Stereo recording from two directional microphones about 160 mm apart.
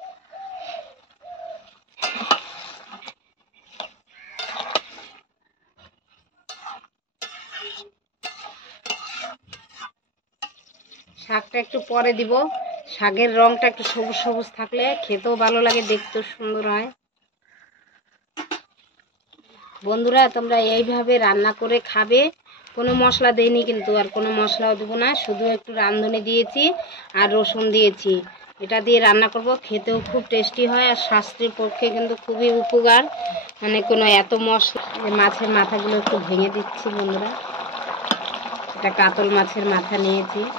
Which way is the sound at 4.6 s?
30° left (ahead or behind).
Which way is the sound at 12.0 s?
90° left.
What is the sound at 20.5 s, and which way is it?
Speech, 90° left.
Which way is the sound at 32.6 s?
60° left (ahead or behind).